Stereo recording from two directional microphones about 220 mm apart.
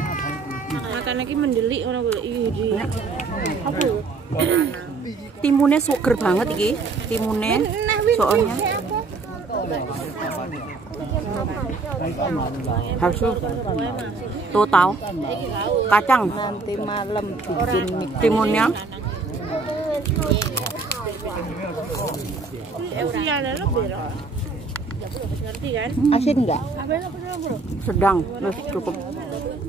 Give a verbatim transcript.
Makan lagi mendelik orang boleh ini. Apa? Timunnya suger banget iki. Timunnya soalnya. Harus tuh tahu kacang nanti malam bikin timunnya. Asin enggak? Sedang, cukup.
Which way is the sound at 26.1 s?
25° left (ahead or behind).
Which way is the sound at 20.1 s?
10° left (ahead or behind).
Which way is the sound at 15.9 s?
5° left (ahead or behind).